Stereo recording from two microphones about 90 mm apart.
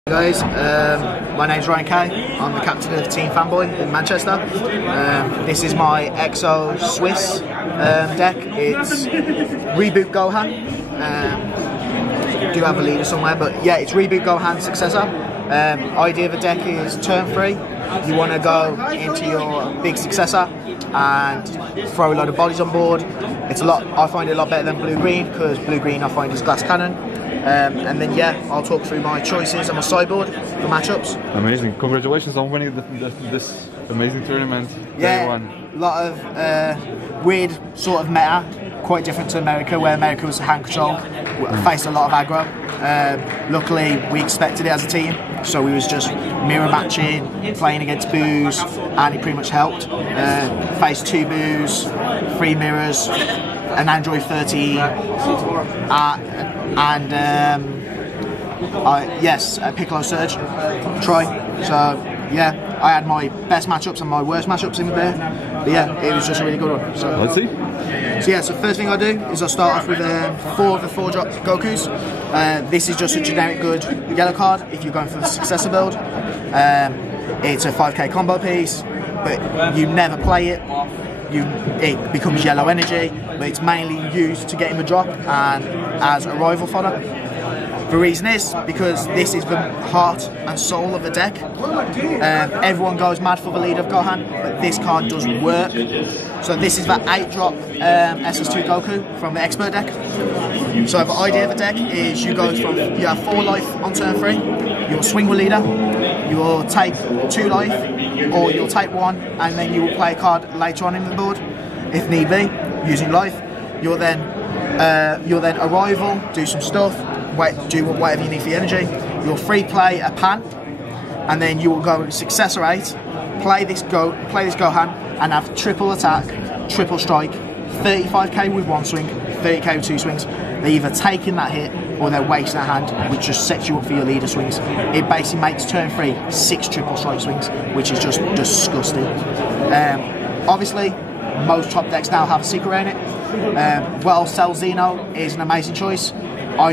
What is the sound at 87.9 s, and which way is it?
Speech, centre (ahead or behind).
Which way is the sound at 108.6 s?
Centre (ahead or behind).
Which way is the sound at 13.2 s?
10° right (ahead or behind).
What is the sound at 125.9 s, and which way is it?
A man's voice, 5° left (ahead or behind).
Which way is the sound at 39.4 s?
15° left (ahead or behind).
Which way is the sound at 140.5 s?
10° left (ahead or behind).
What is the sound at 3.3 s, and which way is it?
Speech, 10° right (ahead or behind).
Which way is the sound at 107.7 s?
20° left (ahead or behind).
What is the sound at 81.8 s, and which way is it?
A man's voice, 10° left (ahead or behind).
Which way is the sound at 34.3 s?
40° left (ahead or behind).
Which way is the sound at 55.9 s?
5° left (ahead or behind).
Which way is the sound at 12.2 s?
20° left (ahead or behind).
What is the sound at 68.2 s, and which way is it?
A man's voice, 5° left (ahead or behind).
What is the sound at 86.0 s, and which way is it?
Speech, 5° left (ahead or behind).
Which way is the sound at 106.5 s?
Centre (ahead or behind).